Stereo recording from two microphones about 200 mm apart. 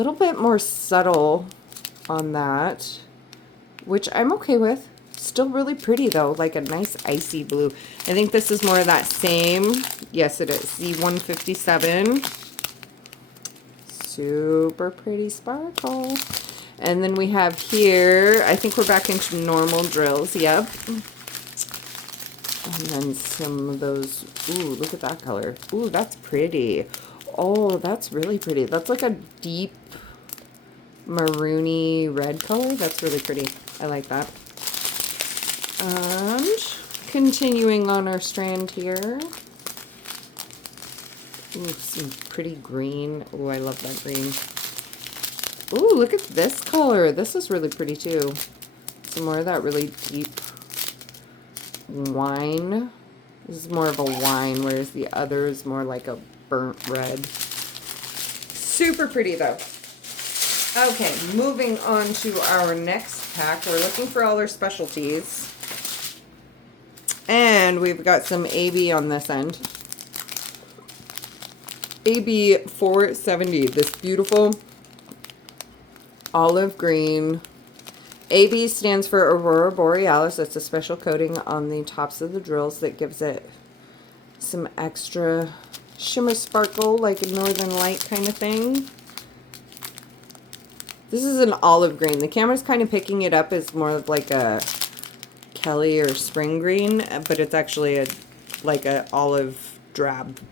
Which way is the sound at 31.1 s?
25° left (ahead or behind).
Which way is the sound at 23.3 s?
20° left (ahead or behind).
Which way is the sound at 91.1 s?
25° left (ahead or behind).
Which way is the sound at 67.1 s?
35° left (ahead or behind).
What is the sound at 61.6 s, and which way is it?
Speech, 65° left (ahead or behind).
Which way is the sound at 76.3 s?
20° left (ahead or behind).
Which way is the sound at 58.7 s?
50° left (ahead or behind).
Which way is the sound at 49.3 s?
25° left (ahead or behind).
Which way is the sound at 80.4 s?
25° left (ahead or behind).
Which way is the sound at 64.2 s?
60° left (ahead or behind).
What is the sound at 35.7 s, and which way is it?
Speech, 30° left (ahead or behind).